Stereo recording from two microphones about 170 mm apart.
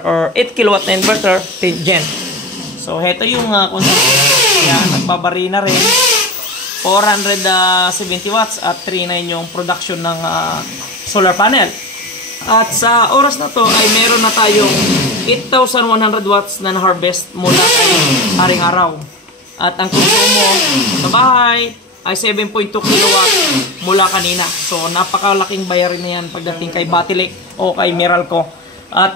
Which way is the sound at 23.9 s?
30° left (ahead or behind).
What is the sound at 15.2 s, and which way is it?
Speech, 30° left (ahead or behind).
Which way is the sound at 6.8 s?
25° left (ahead or behind).